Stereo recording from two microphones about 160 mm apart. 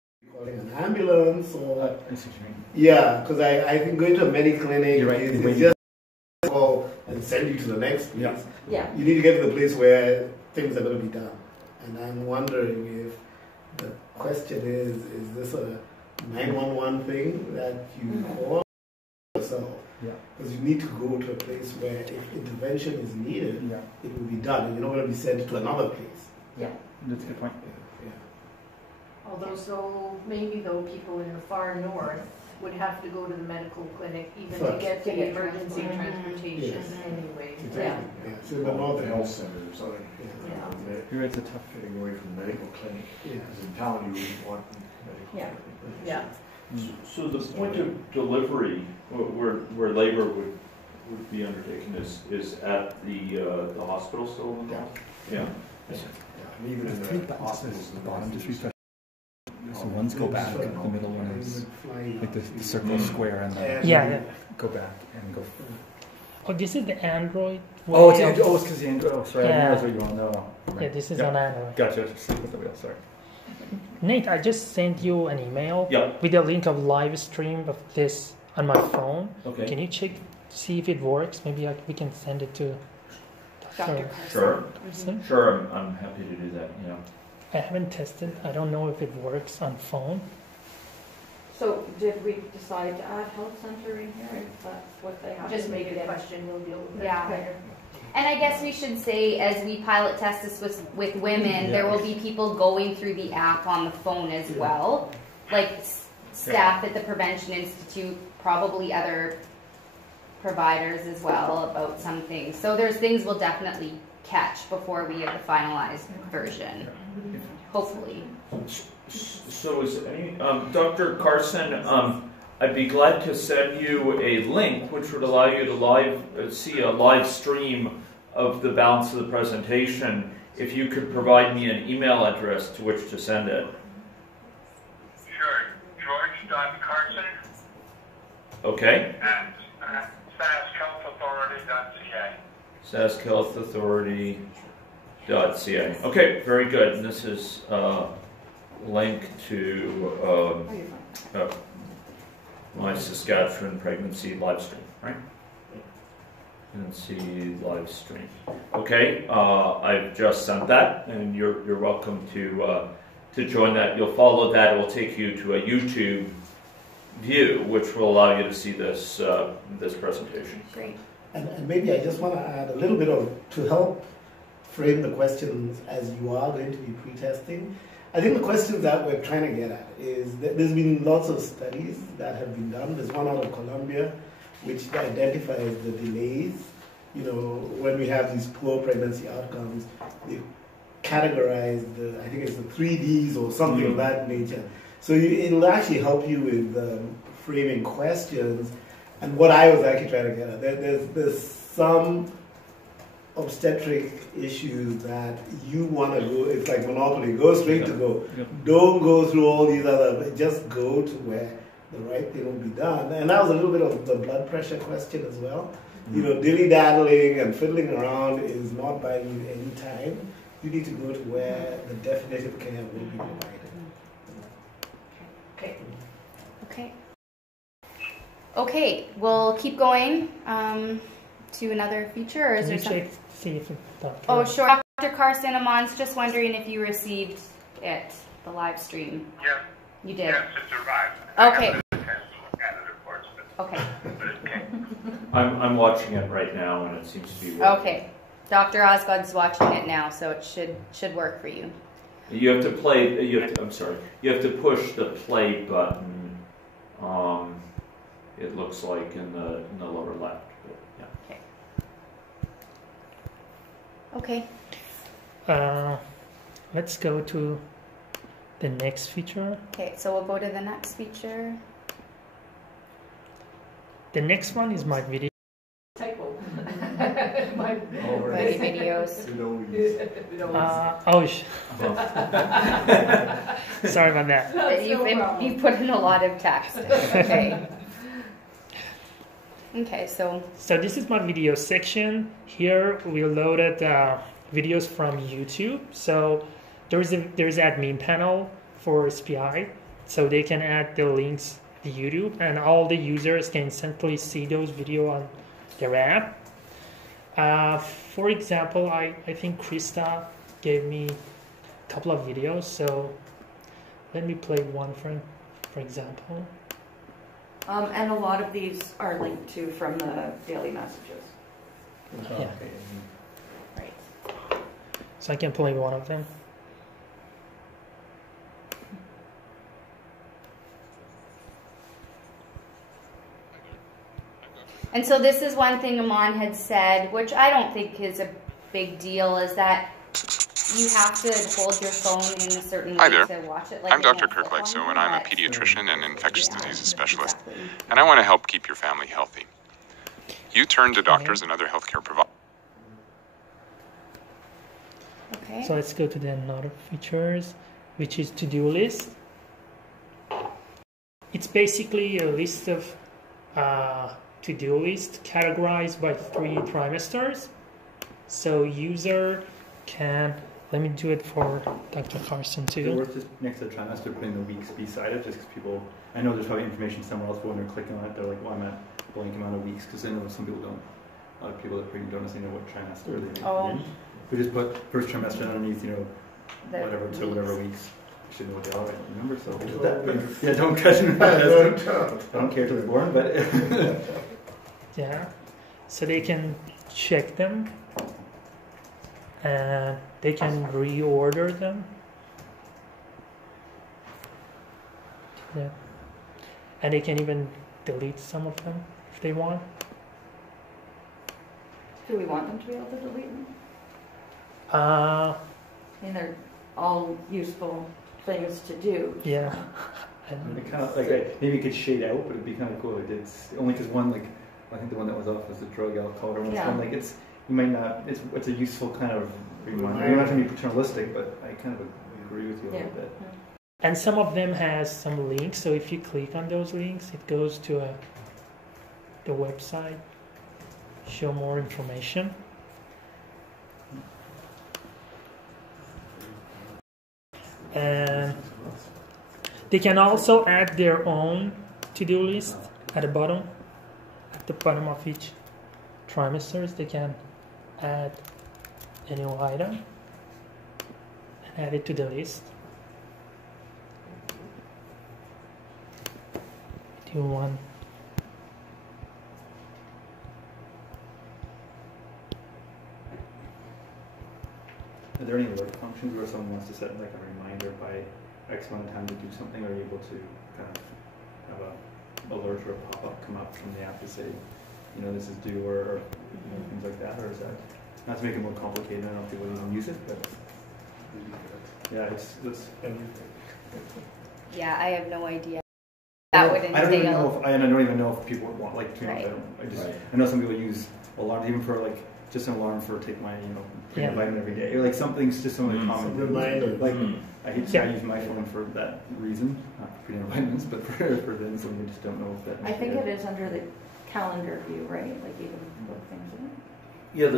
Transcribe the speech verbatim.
Calling an ambulance or uh, yeah, because I, I think going to a medical clinic right. is, is just call and send you to the next place. Yeah. yeah. You need to get to the place where things are going to be done. And I'm wondering if the question is, is this a nine one one thing that you mm-hmm. call yourself? Yeah. Because you need to go to a place where if intervention is needed, yeah. it will be done. And you're not going to be sent to another place. Yeah. That's a good point. Yeah. yeah. Although, so maybe though people in the far north would have to go to the medical clinic even First. to get the emergency mm-hmm. transportation yes. anyway. Exactly. Yeah. yeah. So the northern health centers, I think, yeah. yeah. it's a tough getting away from the medical clinic. Yeah. Because in town you wouldn't want medical yeah. clinic. Yeah. So, so the point of delivery, where where labor would would be undertaken, is is at the uh, the hospital still in the north? Yeah. yeah. yeah. yeah. And even in the hospitals in the bottom, just refresh. So ones go back, the middle one is like the, the circle square and the yeah, yeah. go back and go. Oh, this is the Android. Oh, it's Android. Oh, it's because the Android. Oh, sorry, yeah. I didn't realize what you want to know. Right. Yeah, this is yeah. on Android. Gotcha. Sleep with the wheel. Sorry. Nate, I just sent you an email yeah. with a link of live stream of this on my phone. Okay. Can you check see if it works? Maybe I, we can send it to Doctor Sure. Mm-hmm. Sure, I'm, I'm happy to do that. Yeah. I haven't tested. I don't know if it works on phone. So did we decide to add health center in here? If that's what they have Just to make it a question. We'll deal with it. Yeah. Later. And I guess we should say, as we pilot test this with, with women, yeah. there will be people going through the app on the phone as well. Like staff at the Prevention Institute, probably other providers as well about some things. So there's things we'll definitely catch before we get the finalized version, hopefully. So is any, um, Doctor Carson, um, I'd be glad to send you a link which would allow you to live uh, see a live stream of the balance of the presentation if you could provide me an email address to which to send it. Sure. George dot Carson. Okay. At uh, sask health authority dot c a. sask health authority dot c a. Okay, very good. And this is a uh, link to um, uh, my Saskatchewan pregnancy live stream, right? And see live stream. Okay, uh, I've just sent that, and you're you're welcome to uh, to join that. You'll follow that. It will take you to a YouTube view, which will allow you to see this uh, this presentation. Great. And, and maybe I just want to add a little bit of to help frame the questions as you are going to be pre-testing. I think the questions that we're trying to get at is that there's been lots of studies that have been done. There's one out of Colombia which identifies the delays. You know, when we have these poor pregnancy outcomes, they categorize the, I think it's the three Ds or something mm-hmm. of that nature. So you, it'll actually help you with um, framing questions. And what I was actually trying to get at, there, there's, there's some obstetric issues that you want to go, it's like Monopoly, go straight yeah. to go. Yeah. Don't go through all these other, just go to where the right thing will be done. And that was a little bit of the blood pressure question as well. Mm-hmm. You know, dilly-daddling and fiddling around is not buying you any time. You need to go to where the definitive care will be provided. Okay. Okay. Okay, we'll keep going um, to another feature, or is Can there something? Check, see if it's Doctor Oh, sure. Doctor Carson Amon's just wondering if you received it, the live stream. Yeah. You did? Yes, it's arrived. Okay. I haven't had a chance to look at it, of course, but, okay. but it came. I'm, I'm watching it right now, and it seems to be working. Okay. Doctor Osgod's watching it now, so it should should work for you. You have to play, you have to, I'm sorry, you have to push the play button, um, it looks like in the, in the lower left. But yeah. Okay. Okay. Uh, let's go to the next feature. Okay, so we'll go to the next feature. The next one is my video. my, my videos. Uh, oh, sh sorry about that. You've, no you put in a lot of text. Okay. Okay, so. So this is my video section. Here we loaded uh, videos from YouTube. So there is a there is admin panel for S P I, so they can add the links to YouTube, and all the users can instantly see those videos on their app. Uh, for example, I, I think Krista gave me a couple of videos, so let me play one for, for example. Um, and a lot of these are linked to from the daily messages. Oh, yeah. Okay. Right. So I can play one of them. And so this is one thing Aman had said, which I don't think is a big deal, is that you have to hold your phone in a certain way to watch it. Like I'm Doctor Kirk Lightsoe, and I'm a pediatrician and infectious yeah, diseases specialist, exactly. and I want to help keep your family healthy. You turn to doctors okay. and other healthcare providers. Okay. So let's go to the another features, which is to-do list. It's basically a list of uh, to-do list categorized by three trimesters. So user can, let me do it for Doctor Carson too. Is it worth just next to the trimester putting the weeks beside it, just because people, I know there's probably information somewhere else, but when they're clicking on it, they're like, well, I'm at a blank amount of weeks, because I know some people don't, a lot of people that don't necessarily know what trimester they're oh. in. We just put first trimester underneath, you know, the whatever to whatever weeks. Should know what they are, right? Remember? So that, yeah, don't question. I don't care till they're born, but yeah. So they can check them, and they can reorder them. Yeah, and they can even delete some of them if they want. Do we want them to be able to delete them? Uh, I mean, they're all useful things to do. Yeah. And it kind of like I, maybe it could shade out, but it'd be kind of cool if it did. Only because one, like I think the one that was off was the drug alcohol or one. Yeah. Like it's you might not. It's it's a useful kind of reminder. You're not going to be paternalistic, but I kind of agree with you a yeah. little bit. Yeah. And some of them has some links, so if you click on those links, it goes to a the website. Show more information. And they can also add their own to-do list at the bottom. At the bottom of each trimesters, they can add a new item and add it to the list. Do one. Are there any alert functions where someone wants to set like a reminder by X amount of time to do something? Are you able to kind of have a alert or a pop-up come up from the app to say, you know, this is due, or, or you know, things like that? Or is that, not to make it more complicated, I don't know if people even use it, but yeah, it's, it's yeah, I have no idea. That would entail. I don't even know if, I, and I don't even know if people would want, like, you know, right. I, don't, I just, right. I know some people use alarm even for like, just an alarm for take my, you know, yeah. vitamin every day, or like something's just some of the mm. common reminder. Like mm. I hate to yeah. I use my phone for that reason, not for putting vitamins, but for for things, so we just don't know if that. I think it is under the calendar view, right? Like you can book things in. Yeah.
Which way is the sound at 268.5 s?
40° right (ahead or behind).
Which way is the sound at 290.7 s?
45° right (ahead or behind).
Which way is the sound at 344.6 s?
90° right.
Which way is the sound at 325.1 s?
45° right (ahead or behind).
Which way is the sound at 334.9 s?
20° right (ahead or behind).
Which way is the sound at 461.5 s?
45° right (ahead or behind).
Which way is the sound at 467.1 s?
35° right (ahead or behind).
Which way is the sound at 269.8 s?
20° right (ahead or behind).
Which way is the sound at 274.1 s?
40° right (ahead or behind).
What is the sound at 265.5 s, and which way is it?
Speech, 40° right (ahead or behind).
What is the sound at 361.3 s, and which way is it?
Speech, 45° right (ahead or behind).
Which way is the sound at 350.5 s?
90° right.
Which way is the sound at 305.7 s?
45° right (ahead or behind).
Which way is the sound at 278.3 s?
25° right (ahead or behind).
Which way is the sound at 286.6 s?
40° right (ahead or behind).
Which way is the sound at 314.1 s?
45° right (ahead or behind).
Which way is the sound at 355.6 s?
45° right (ahead or behind).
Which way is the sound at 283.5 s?
40° right (ahead or behind).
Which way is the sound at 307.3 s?
50° right (ahead or behind).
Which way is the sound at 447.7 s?
45° right (ahead or behind).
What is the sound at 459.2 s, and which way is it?
Speech, 40° right (ahead or behind).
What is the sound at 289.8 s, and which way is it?
Speech, 25° right (ahead or behind).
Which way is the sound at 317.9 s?
10° right (ahead or behind).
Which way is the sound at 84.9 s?
35° right (ahead or behind).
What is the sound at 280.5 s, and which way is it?
Speech, 45° right (ahead or behind).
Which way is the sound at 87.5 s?
40° right (ahead or behind).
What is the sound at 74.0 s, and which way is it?
A woman's voice, 30° right (ahead or behind).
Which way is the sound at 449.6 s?
40° right (ahead or behind).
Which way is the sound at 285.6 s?
20° right (ahead or behind).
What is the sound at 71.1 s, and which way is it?
Speech, 35° right (ahead or behind).